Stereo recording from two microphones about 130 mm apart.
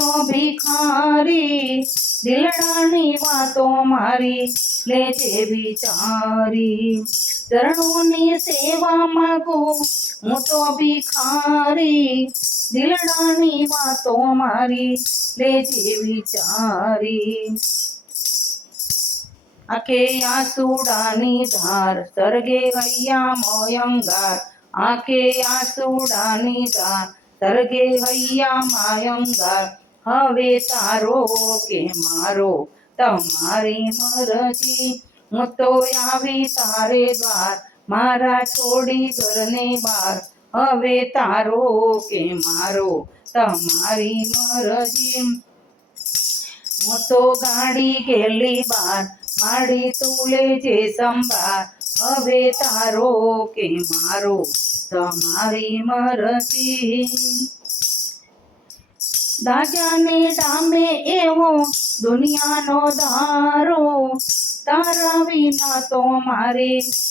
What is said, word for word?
ભિખારી દિલડાની વાતો મારી લેજે વિચારી ચરણોની સેવા માગું હું તો ભિખારી દિલડાની વાતો મારી લેજે વિચારી આંખે આંસુડાની ધાર સર્ગે હૈયા મોયંગાર આંખે આંસુડાની ધાર સર્ગે હૈયા માયંગાર હવે તારો કે મારો તમારી મરજી હું તો આવી તારે દ્વાર મારા છોડી ઘરને બાર હવે તારો કે મારો તમારી મરજી હું તો ગાડી ગેલી બાર માડી તું લેજે સંભાર હવે તારો કે મારો તમારી મરજી દાજાને ડામે એવો દુનિયાનો ધારો તારા વિના તો મારે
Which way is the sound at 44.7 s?
20° left (ahead or behind).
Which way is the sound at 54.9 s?
20° left (ahead or behind).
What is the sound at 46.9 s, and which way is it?
Music, 20° left (ahead or behind).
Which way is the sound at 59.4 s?
15° left (ahead or behind).